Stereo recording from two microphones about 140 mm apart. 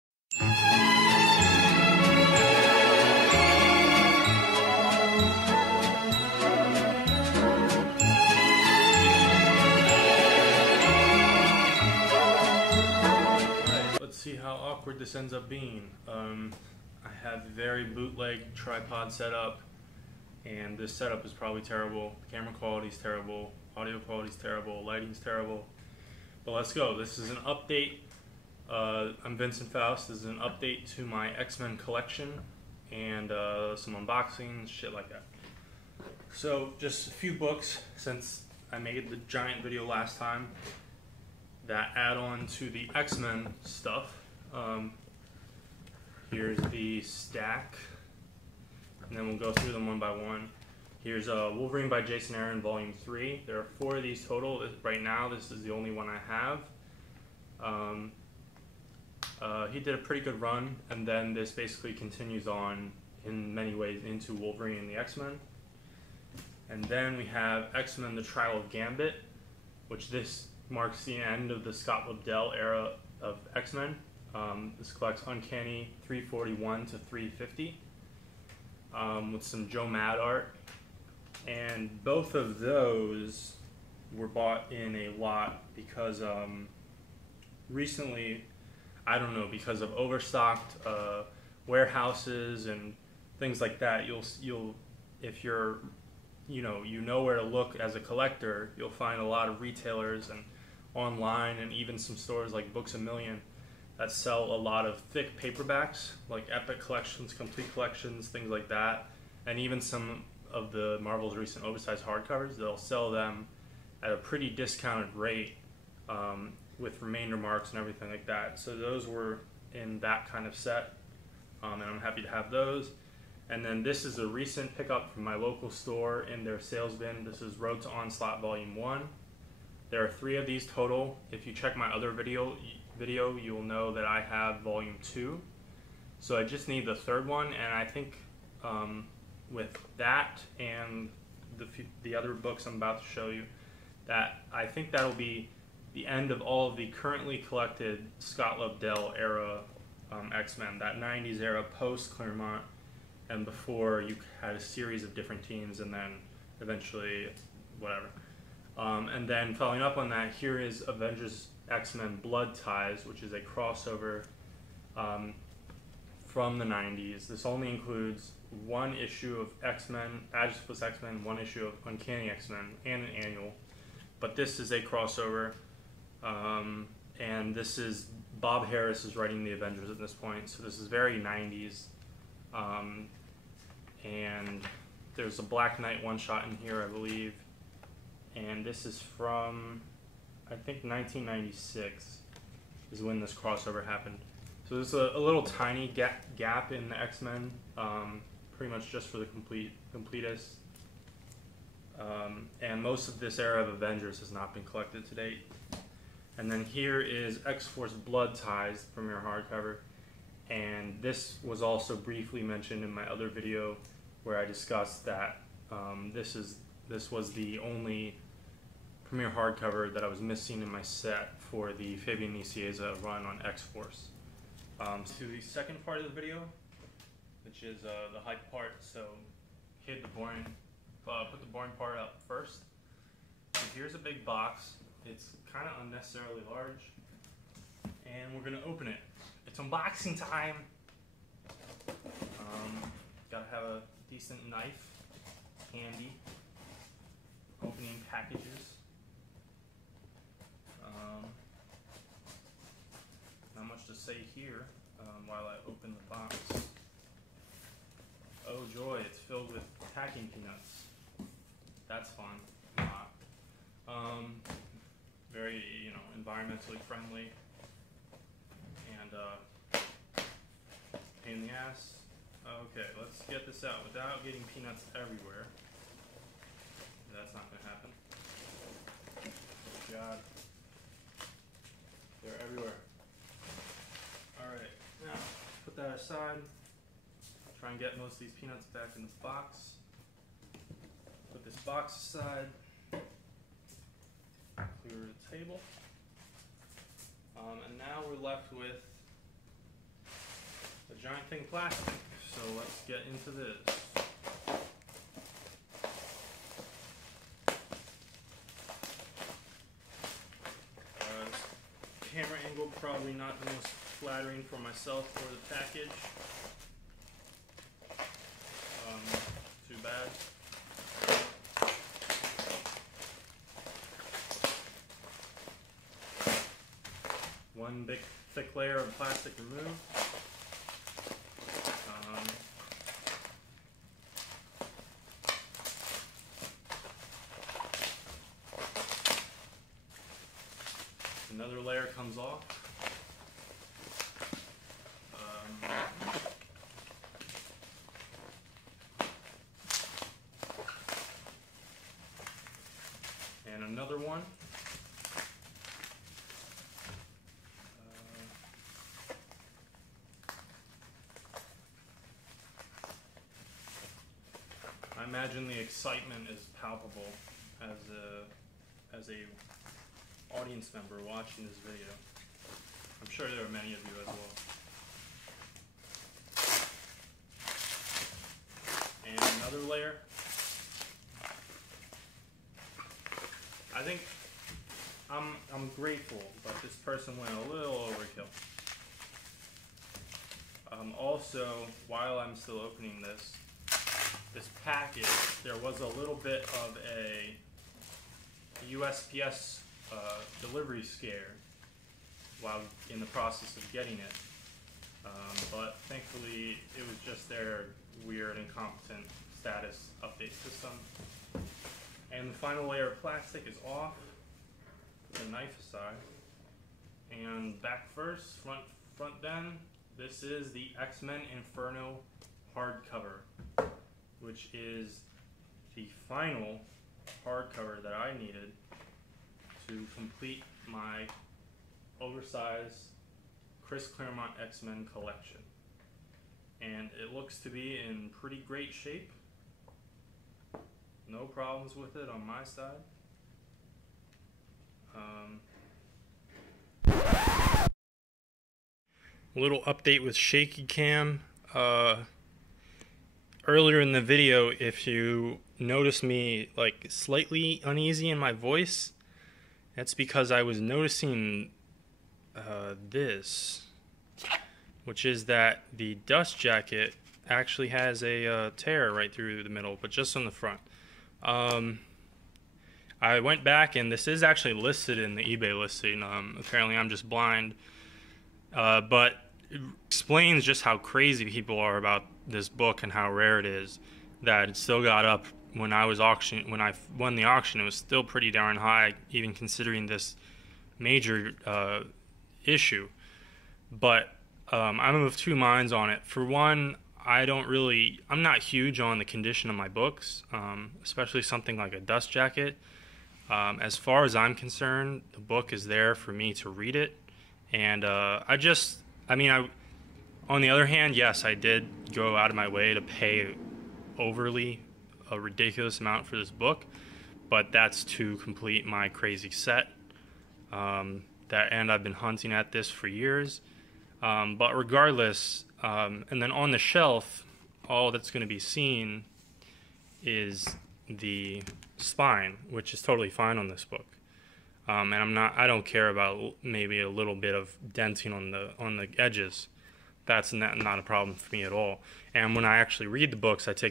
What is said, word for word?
See how awkward this ends up being. Um, I have a very bootleg tripod setup, and this setup is probably terrible. The camera quality is terrible, audio quality is terrible, lighting's terrible. But let's go. This is an update. Uh, I'm Vincent Faust. This is an update to my X-Men collection and uh, some unboxings, shit like that. So just a few books since I made the giant video last time that add on to the X-Men stuff. Um, here's the stack, and then we'll go through them one by one. Here's uh, Wolverine by Jason Aaron, Volume three. There are four of these total. Right now, this is the only one I have. Um, uh, he did a pretty good run, and then this basically continues on in many ways into Wolverine and the X-Men. And then we have X-Men The Trial of Gambit, which this marks the end of the Scott Lobdell era of X-Men. Um, this collects Uncanny three forty-one to three fifty um, with some Joe Mad art. And both of those were bought in a lot because um, recently, I don't know, because of overstocked uh, warehouses and things like that, you'll, you'll if you're, you know, you know where to look as a collector, you'll find a lot of retailers and online and even some stores like Books A Million that sell a lot of thick paperbacks like Epic Collections, Complete Collections, things like that, and even some of the Marvel's recent oversized hardcovers. They'll sell them at a pretty discounted rate um, with remainder marks and everything like that. So those were in that kind of set, um, and I'm happy to have those. And then this is a recent pickup from my local store in their sales bin. This is Road to Onslaught Volume one. There are three of these total. If you check my other video, video, you will know that I have Volume two. So I just need the third one, and I think um, with that and the, the other books I'm about to show you, that I think that'll be the end of all of the currently collected Scott Lobdell era um, X-Men, that nineties era post-Claremont, and before you had a series of different teams, and then eventually whatever. Um, and then following up on that, here is Avengers X-Men Blood Ties, which is a crossover um, from the nineties. This only includes one issue of X-Men, Aegis plus X-Men, one issue of Uncanny X-Men, and an annual. But this is a crossover, um, and this is, Bob Harris is writing the Avengers at this point, so this is very nineties. Um, and there's a Black Knight one-shot in here, I believe. And this is from, I think, nineteen ninety-six is when this crossover happened. So there's a, a little tiny gap, gap in the X-Men, um, pretty much just for the complete completists. Um, and most of this era of Avengers has not been collected to date. And then here is X-Force Blood Ties, premiere hardcover. And this was also briefly mentioned in my other video where I discussed that um, this is This was the only premiere hardcover that I was missing in my set for the Fabian Nicieza run on X-Force. Um, to the second part of the video, which is uh, the hype part, so hit the boring, uh, put the boring part up first. So here's a big box. It's kind of unnecessarily large, and we're gonna open it. It's unboxing time. Um, gotta have a decent knife handy. Opening packages. Um, not much to say here um, while I open the box. Oh joy, it's filled with packing peanuts. That's fun. Not. Um, very, you know, environmentally friendly and uh, pain in the ass. Okay, let's get this out without getting peanuts everywhere. That's not going to happen. Oh God. They're everywhere. Alright, now put that aside. Try and get most of these peanuts back in the box. Put this box aside. Clear the table. Um, and now we're left with a giant thing of plastic. So let's get into this. Camera angle probably not the most flattering for myself for the package. Um, too bad. One big thick layer of plastic removed. Um, Another layer comes off. Um, and another one. Uh, I imagine the excitement is palpable as a as a audience member watching this video. I'm sure there are many of you as well. And another layer. I think I'm I'm grateful, but this person went a little overkill. Um, also, while I'm still opening this, this package, there was a little bit of a U S P S Uh, delivery scare while in the process of getting it, um, but thankfully it was just their weird incompetent status update system. And the final layer of plastic is off, put the knife aside, and back first, front front then, this is the X-Men Inferno hardcover, which is the final hardcover that I needed to complete my oversized Chris Claremont X-Men collection. And it looks to be in pretty great shape. No problems with it on my side. Um, a little update with Shaky Cam. Uh, earlier in the video, if you notice me like slightly uneasy in my voice, that's because I was noticing uh, this, which is that the dust jacket actually has a uh, tear right through the middle, but just on the front. Um, I went back, and this is actually listed in the eBay listing. Um, apparently I'm just blind, uh, but it explains just how crazy people are about this book and how rare it is, that it still got up. When I was auction, when I won the auction, it was still pretty darn high, even considering this major uh, issue. But um, I'm of two minds on it. For one, I don't really, I'm not huge on the condition of my books, um, especially something like a dust jacket. Um, as far as I'm concerned, the book is there for me to read it, and uh, I just, I mean, I. On the other hand, yes, I did go out of my way to pay overly. A ridiculous amount for this book, but that's to complete my crazy set. Um, that and I've been hunting at this for years. Um, but regardless, um, and then on the shelf, all that's going to be seen is the spine, which is totally fine on this book. Um, and I'm not. I don't care about maybe a little bit of denting on the on the edges. That's not, not a problem for me at all. And when I actually read the books, I take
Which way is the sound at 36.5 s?
20° right (ahead or behind).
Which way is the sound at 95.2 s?
Centre (ahead or behind).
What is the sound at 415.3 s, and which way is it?
Speech, 5° left (ahead or behind).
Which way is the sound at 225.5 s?
10° left (ahead or behind).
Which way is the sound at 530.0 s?
10° right (ahead or behind).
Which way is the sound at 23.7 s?
Centre (ahead or behind).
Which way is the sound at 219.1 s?
Centre (ahead or behind).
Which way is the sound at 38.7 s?
Centre (ahead or behind).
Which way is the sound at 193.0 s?
Centre (ahead or behind).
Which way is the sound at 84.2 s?
Centre (ahead or behind).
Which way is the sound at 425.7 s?
10° left (ahead or behind).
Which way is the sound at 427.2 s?
10° left (ahead or behind).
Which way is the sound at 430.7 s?
10° left (ahead or behind).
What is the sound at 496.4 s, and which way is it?
Speech, 5° right (ahead or behind).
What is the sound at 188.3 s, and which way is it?
Speech, centre (ahead or behind).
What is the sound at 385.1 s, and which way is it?
Speech, 20° left (ahead or behind).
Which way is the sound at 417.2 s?
10° left (ahead or behind).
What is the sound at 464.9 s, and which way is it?
Speech, 5° right (ahead or behind).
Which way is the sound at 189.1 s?
5° left (ahead or behind).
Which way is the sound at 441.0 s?
5° left (ahead or behind).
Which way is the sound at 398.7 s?
10° left (ahead or behind).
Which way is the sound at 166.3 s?
Centre (ahead or behind).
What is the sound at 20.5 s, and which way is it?
Speech, centre (ahead or behind).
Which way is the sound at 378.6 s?
5° left (ahead or behind).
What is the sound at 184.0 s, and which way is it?
Speech, centre (ahead or behind).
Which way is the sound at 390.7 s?
10° left (ahead or behind).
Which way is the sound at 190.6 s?
5° left (ahead or behind).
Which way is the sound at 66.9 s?
10° right (ahead or behind).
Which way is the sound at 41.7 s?
5° left (ahead or behind).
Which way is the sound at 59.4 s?
Centre (ahead or behind).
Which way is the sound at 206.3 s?
5° left (ahead or behind).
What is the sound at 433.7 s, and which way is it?
Speech, 10° left (ahead or behind).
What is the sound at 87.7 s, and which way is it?
Speech, 15° right (ahead or behind).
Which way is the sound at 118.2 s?
5° right (ahead or behind).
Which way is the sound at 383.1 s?
20° left (ahead or behind).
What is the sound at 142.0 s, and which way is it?
Speech, centre (ahead or behind).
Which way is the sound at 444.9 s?
5° left (ahead or behind).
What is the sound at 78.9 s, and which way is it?
Speech, 5° left (ahead or behind).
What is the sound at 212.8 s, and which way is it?
Speech, 5° left (ahead or behind).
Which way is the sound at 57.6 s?
Centre (ahead or behind).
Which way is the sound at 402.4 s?
10° left (ahead or behind).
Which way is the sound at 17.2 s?
Centre (ahead or behind).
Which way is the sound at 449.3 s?
5° right (ahead or behind).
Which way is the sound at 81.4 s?
Centre (ahead or behind).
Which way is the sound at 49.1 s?
Centre (ahead or behind).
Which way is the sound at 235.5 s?
20° left (ahead or behind).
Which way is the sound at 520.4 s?
10° right (ahead or behind).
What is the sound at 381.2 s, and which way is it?
Walk, centre (ahead or behind).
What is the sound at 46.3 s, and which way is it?
Speech, centre (ahead or behind).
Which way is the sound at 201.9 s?
Centre (ahead or behind).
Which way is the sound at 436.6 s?
5° left (ahead or behind).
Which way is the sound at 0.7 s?
Centre (ahead or behind).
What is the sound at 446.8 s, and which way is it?
Scratch, 10° right (ahead or behind).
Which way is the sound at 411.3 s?
10° left (ahead or behind).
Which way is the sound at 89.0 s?
Centre (ahead or behind).